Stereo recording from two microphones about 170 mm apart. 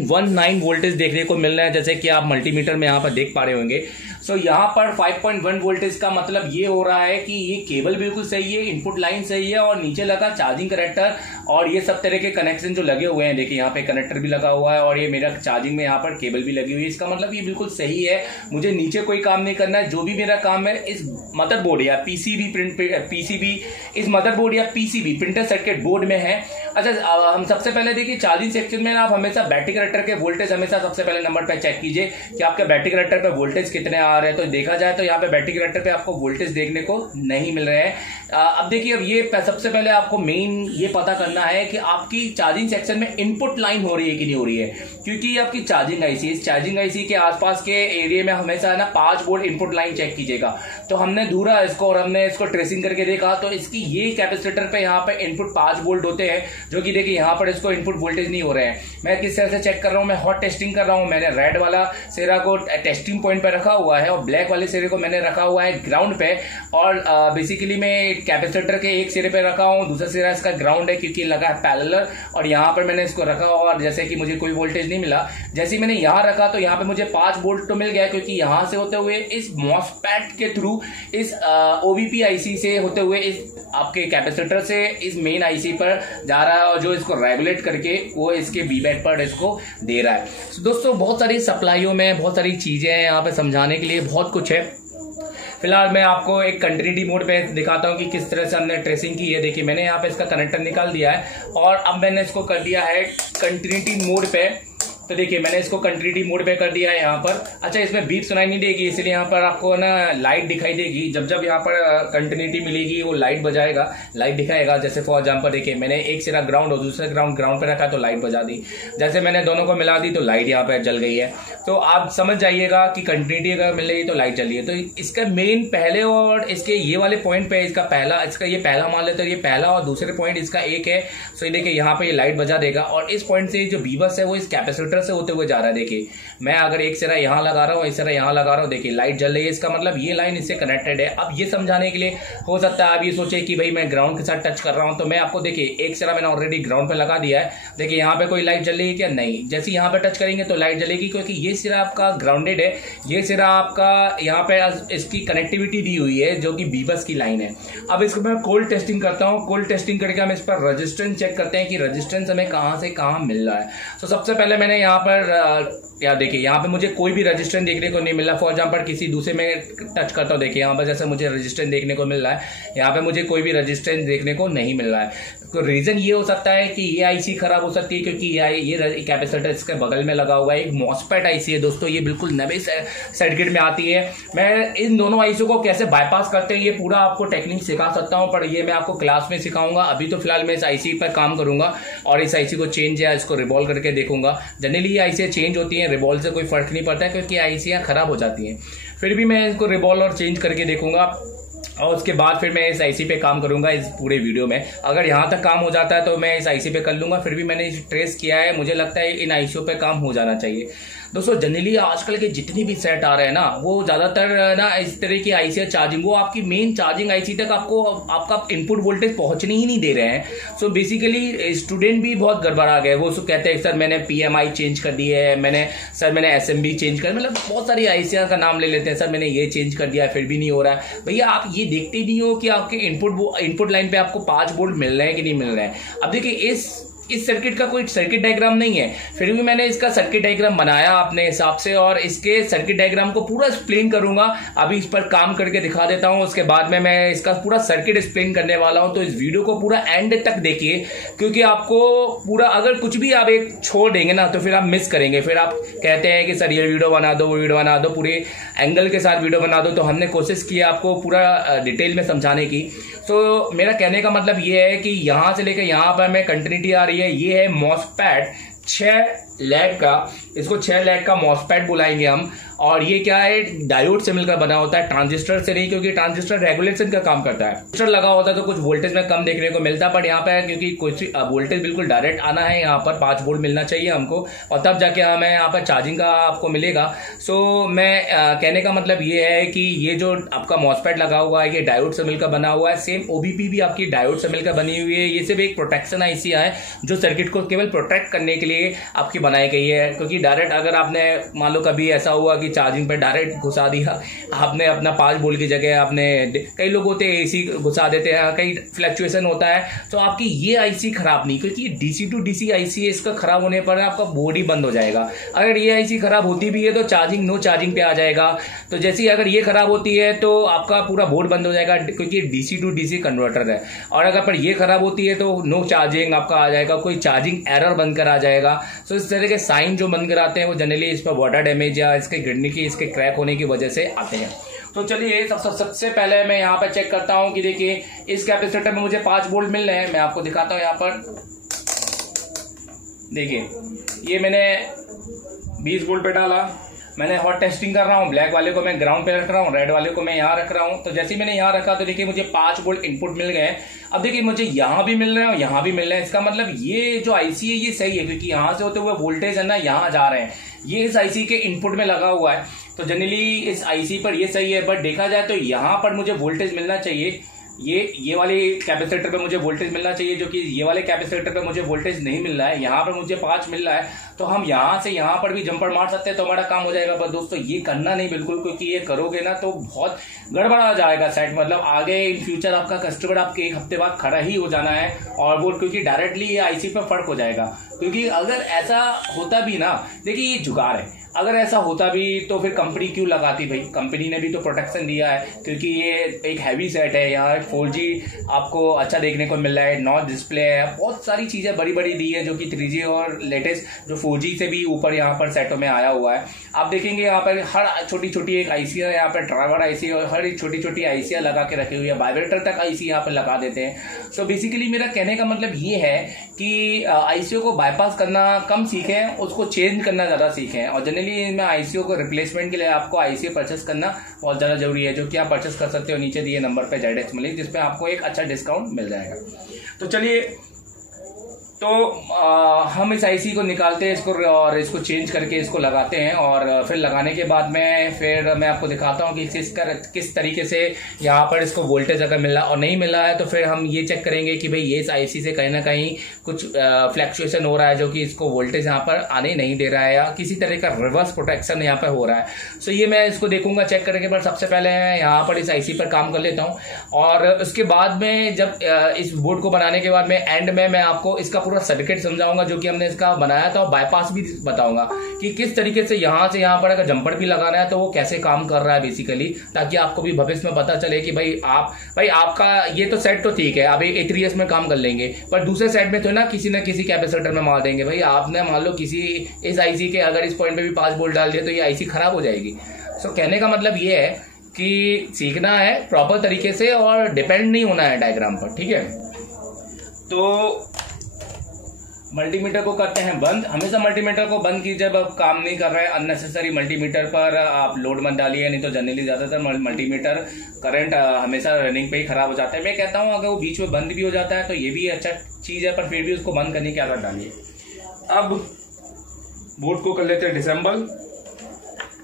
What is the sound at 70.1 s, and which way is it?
Speech, 70° left (ahead or behind).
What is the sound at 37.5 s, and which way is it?
A man's voice, 65° left (ahead or behind).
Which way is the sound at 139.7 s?
80° left.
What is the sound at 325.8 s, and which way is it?
Speech, 65° left (ahead or behind).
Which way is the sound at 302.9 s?
70° left (ahead or behind).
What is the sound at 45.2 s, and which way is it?
Speech, 65° left (ahead or behind).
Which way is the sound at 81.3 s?
60° left (ahead or behind).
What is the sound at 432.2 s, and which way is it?
A man's voice, 70° left (ahead or behind).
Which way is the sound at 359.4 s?
65° left (ahead or behind).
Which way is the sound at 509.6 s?
75° left (ahead or behind).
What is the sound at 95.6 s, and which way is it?
A man's voice, 75° left (ahead or behind).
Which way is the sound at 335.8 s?
60° left (ahead or behind).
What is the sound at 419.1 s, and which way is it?
A man's voice, 65° left (ahead or behind).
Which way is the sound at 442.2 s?
75° left (ahead or behind).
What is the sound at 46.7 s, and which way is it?
A man's voice, 65° left (ahead or behind).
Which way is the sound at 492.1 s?
65° left (ahead or behind).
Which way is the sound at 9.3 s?
60° left (ahead or behind).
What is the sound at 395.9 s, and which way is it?
A man's voice, 65° left (ahead or behind).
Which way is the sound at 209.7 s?
70° left (ahead or behind).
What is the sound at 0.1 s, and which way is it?
A man's voice, 70° left (ahead or behind).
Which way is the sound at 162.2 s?
70° left (ahead or behind).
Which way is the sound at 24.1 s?
65° left (ahead or behind).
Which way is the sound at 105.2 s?
60° left (ahead or behind).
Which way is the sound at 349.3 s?
65° left (ahead or behind).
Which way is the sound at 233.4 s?
70° left (ahead or behind).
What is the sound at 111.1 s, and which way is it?
A man's voice, 85° left.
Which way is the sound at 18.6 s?
65° left (ahead or behind).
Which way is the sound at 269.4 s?
80° left.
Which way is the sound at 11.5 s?
65° left (ahead or behind).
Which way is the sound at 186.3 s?
80° left.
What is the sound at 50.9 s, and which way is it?
A man's voice, 65° left (ahead or behind).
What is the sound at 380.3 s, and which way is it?
A man's voice, 65° left (ahead or behind).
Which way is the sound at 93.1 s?
65° left (ahead or behind).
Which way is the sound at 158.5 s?
75° left (ahead or behind).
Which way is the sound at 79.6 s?
60° left (ahead or behind).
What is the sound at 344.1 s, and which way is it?
Speech, 70° left (ahead or behind).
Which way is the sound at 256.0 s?
65° left (ahead or behind).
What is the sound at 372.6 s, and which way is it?
A man's voice, 65° left (ahead or behind).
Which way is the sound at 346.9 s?
70° left (ahead or behind).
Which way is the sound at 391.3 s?
60° left (ahead or behind).